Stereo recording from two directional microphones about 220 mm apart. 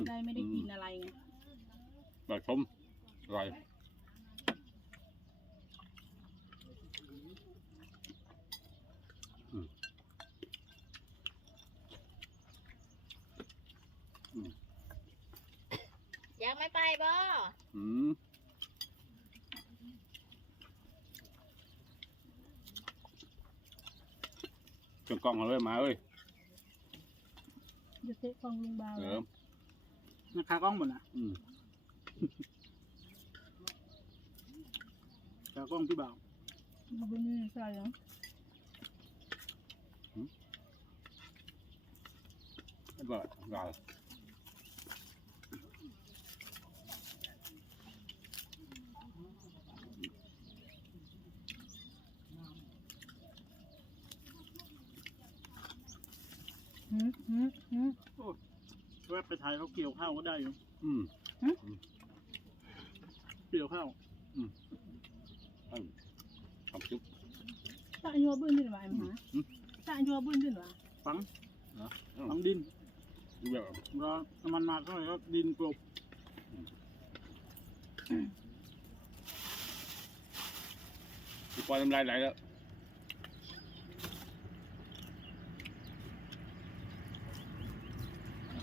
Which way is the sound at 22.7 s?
25° right (ahead or behind).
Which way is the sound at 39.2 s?
5° left (ahead or behind).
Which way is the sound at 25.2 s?
5° right (ahead or behind).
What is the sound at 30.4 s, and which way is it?
Speech, 15° right (ahead or behind).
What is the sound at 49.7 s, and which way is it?
Bird, 5° right (ahead or behind).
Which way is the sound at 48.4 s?
20° left (ahead or behind).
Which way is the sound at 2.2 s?
5° right (ahead or behind).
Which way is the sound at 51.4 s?
5° right (ahead or behind).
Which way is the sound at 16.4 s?
35° right (ahead or behind).